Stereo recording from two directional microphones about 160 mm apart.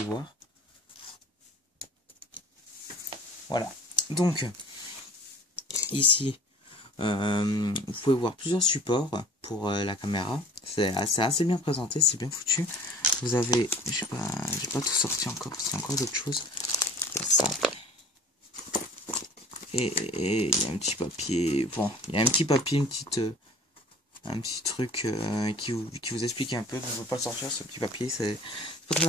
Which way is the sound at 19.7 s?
40° left (ahead or behind).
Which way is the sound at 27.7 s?
30° left (ahead or behind).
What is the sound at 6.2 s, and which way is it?
Speech, 35° left (ahead or behind).